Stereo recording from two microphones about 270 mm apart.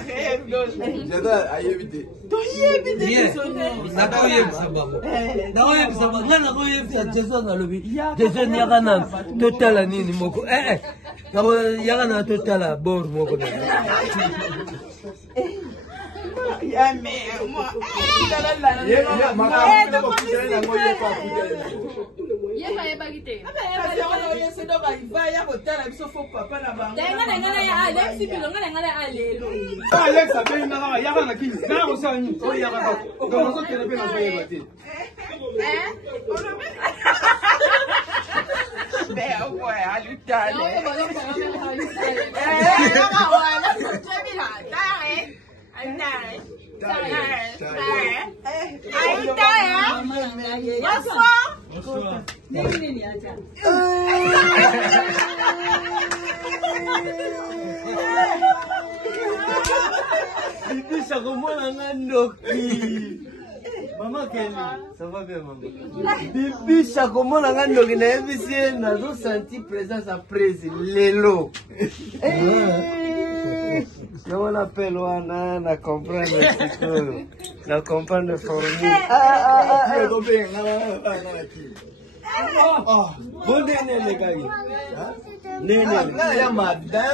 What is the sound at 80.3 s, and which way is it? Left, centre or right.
A man's voice, left.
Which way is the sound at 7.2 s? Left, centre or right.
Centre.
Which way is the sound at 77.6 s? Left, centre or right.
Centre.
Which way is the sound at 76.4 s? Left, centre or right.
Centre.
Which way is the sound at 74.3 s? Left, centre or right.
Centre.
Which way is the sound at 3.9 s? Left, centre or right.
Right.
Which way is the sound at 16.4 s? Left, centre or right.
Centre.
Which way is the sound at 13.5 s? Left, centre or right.
Left.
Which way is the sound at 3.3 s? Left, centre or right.
Centre.